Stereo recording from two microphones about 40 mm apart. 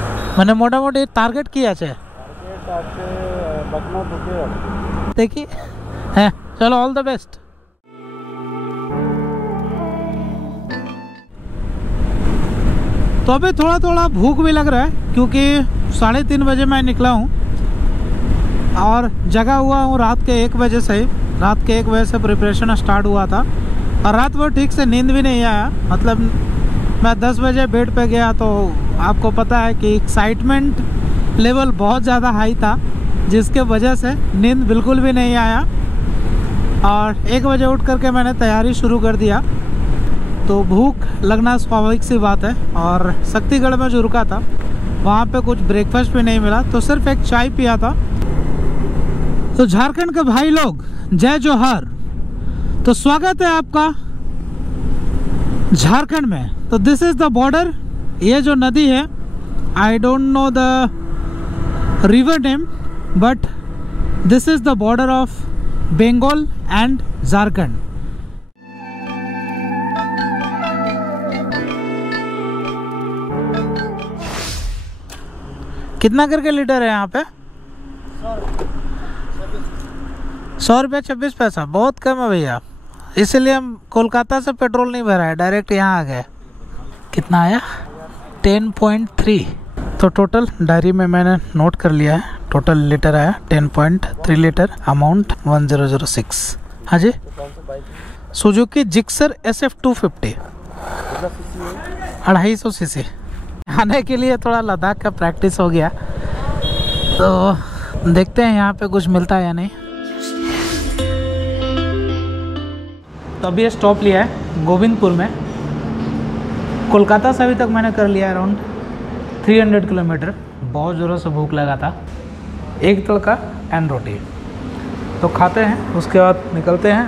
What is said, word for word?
মানে মোটামুটি টার্গেট কি আছে? টার্গেট আছে লখনউ ঢুকে দেখি। হ্যাঁ চলো, অল দ্য বেস্ট। तो अभी थोड़ा थोड़ा भूख भी लग रहा है क्योंकि साढ़े तीन बजे मैं निकला हूँ और जगा हुआ हूँ रात के एक बजे से ही। रात के एक बजे से प्रिपरेशन स्टार्ट हुआ था और रात भर ठीक से नींद भी नहीं आया। मतलब मैं दस बजे बेड पे गया तो आपको पता है कि एक्साइटमेंट लेवल बहुत ज़्यादा हाई था, जिसके वजह से नींद बिल्कुल भी नहीं आया। और एक बजे उठ करके मैंने तैयारी शुरू कर दिया। तो भूख लगना स्वाभाविक सी बात है। और शक्तिगढ़ में जो रुका था वहाँ पे कुछ ब्रेकफास्ट भी नहीं मिला, तो सिर्फ एक चाय पिया था। तो झारखंड के भाई लोग जय जोहार। तो स्वागत है आपका झारखंड में। तो दिस इज़ द बॉर्डर। ये जो नदी है, I don't know the river name, but this is the border of Bengal and Jharkhand. कितना करके लीटर है यहाँ पे? सौ रुपये छब्बीस पैसा। बहुत कम है भैया, इसलिए हम कोलकाता से पेट्रोल नहीं भरा है, डायरेक्ट यहाँ आ गए। कितना आया? Ten point three. तो टोटल डायरी में मैंने नोट कर लिया है, टोटल लीटर आया ten point three litre, amount one zero zero six. हाँ जी, Suzuki Gixxer S F two fifty, अढ़ाई सौ सी सी। आने के लिए थोड़ा लद्दाख का प्रैक्टिस हो गया, तो देखते हैं यहाँ पे कुछ मिलता है या नहीं। तो अभी ये स्टॉप लिया है गोविंदपुर में। कोलकाता से अभी तक मैंने कर लिया अराउंड तीन सौ किलोमीटर। बहुत ज़ोरों से भूख लगा था। एक तड़का एंड रोटी तो खाते हैं, उसके बाद निकलते हैं।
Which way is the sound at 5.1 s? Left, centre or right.
Centre.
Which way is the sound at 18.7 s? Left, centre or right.
Centre.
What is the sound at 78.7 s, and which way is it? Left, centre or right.
Vehicle, left.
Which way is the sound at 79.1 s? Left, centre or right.
Left.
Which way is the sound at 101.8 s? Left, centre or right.
Left.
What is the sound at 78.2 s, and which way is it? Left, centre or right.
Vehicle, left.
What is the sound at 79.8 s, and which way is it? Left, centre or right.
Bird, right.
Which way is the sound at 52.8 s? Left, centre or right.
Centre.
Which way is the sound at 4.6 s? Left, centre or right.
Left.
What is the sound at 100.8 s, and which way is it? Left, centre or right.
Speech, centre.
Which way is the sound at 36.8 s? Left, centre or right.
Centre.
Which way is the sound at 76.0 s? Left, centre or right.
Centre.